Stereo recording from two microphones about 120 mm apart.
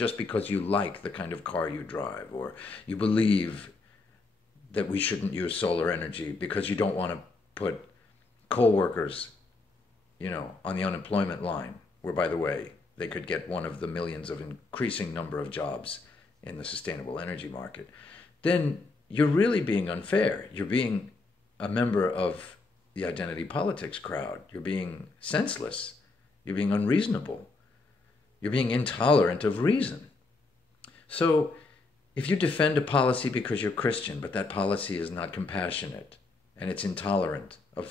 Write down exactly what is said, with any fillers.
just because you like the kind of car you drive, or you believe that we shouldn't use solar energy because you don't want to put coal workers, you know, on the unemployment line, where, by the way, they could get one of the millions of increasing number of jobs in the sustainable energy market, then you're really being unfair. You're being a member of the identity politics crowd. You're being senseless. You're being unreasonable. You're being intolerant of reason. So if you defend a policy because you're Christian, but that policy is not compassionate and it's intolerant of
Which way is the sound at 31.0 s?
15° left (ahead or behind).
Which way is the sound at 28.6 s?
10° left (ahead or behind).